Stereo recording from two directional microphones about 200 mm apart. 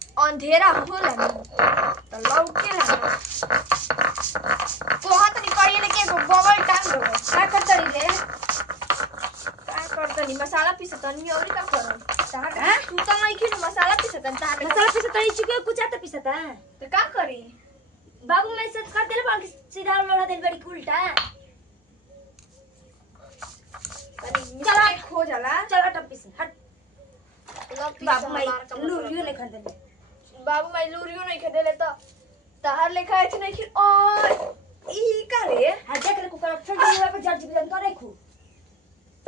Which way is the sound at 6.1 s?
10° right (ahead or behind).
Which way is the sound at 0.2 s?
Centre (ahead or behind).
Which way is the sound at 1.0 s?
20° right (ahead or behind).